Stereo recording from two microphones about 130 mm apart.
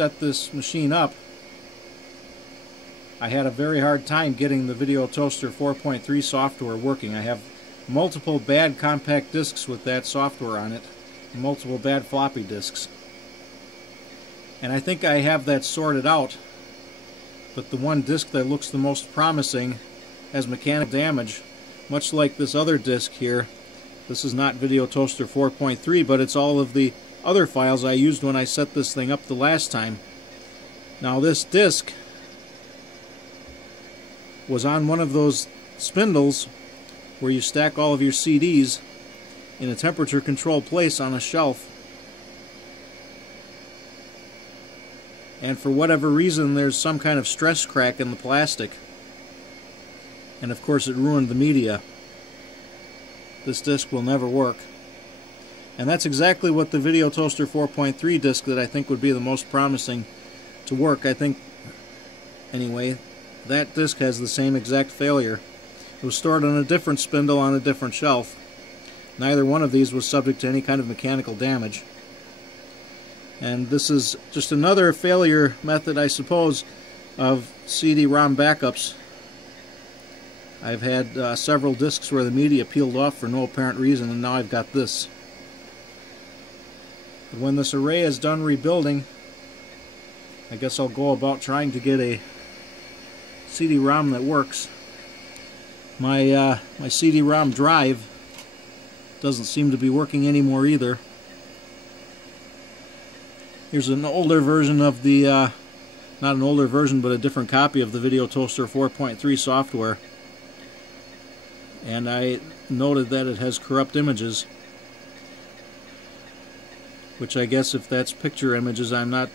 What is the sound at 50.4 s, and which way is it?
Speech, 40° left (ahead or behind).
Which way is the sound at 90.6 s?
30° left (ahead or behind).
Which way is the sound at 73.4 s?
35° left (ahead or behind).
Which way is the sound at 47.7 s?
40° left (ahead or behind).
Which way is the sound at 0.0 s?
35° left (ahead or behind).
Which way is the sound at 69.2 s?
35° left (ahead or behind).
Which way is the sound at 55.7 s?
35° left (ahead or behind).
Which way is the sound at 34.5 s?
40° left (ahead or behind).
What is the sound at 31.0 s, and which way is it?
Speech, 40° left (ahead or behind).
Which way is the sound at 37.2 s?
40° left (ahead or behind).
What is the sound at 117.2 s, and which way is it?
Speech, 35° left (ahead or behind).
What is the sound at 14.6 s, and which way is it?
Speech, 35° left (ahead or behind).